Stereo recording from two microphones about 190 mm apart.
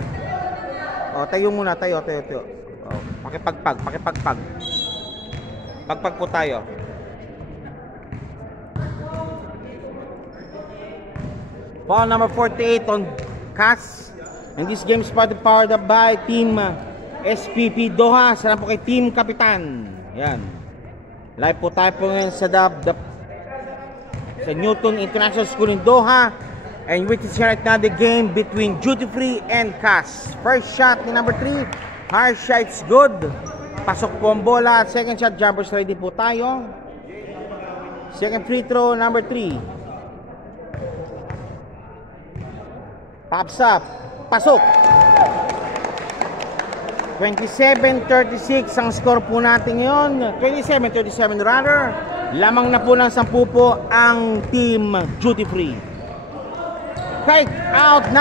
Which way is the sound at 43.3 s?
25° left (ahead or behind).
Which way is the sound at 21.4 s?
30° left (ahead or behind).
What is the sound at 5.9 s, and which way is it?
Speech, centre (ahead or behind).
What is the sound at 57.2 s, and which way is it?
A man's voice, 30° left (ahead or behind).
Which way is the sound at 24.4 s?
30° left (ahead or behind).